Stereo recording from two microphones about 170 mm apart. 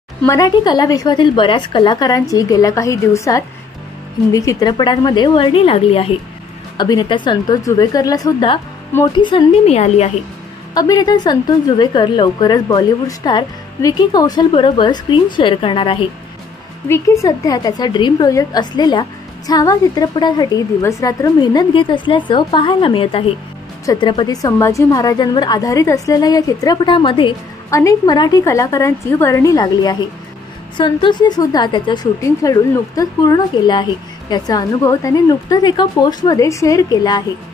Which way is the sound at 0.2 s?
20° left (ahead or behind).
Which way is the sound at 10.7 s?
20° left (ahead or behind).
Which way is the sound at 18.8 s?
25° left (ahead or behind).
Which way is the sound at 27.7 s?
20° left (ahead or behind).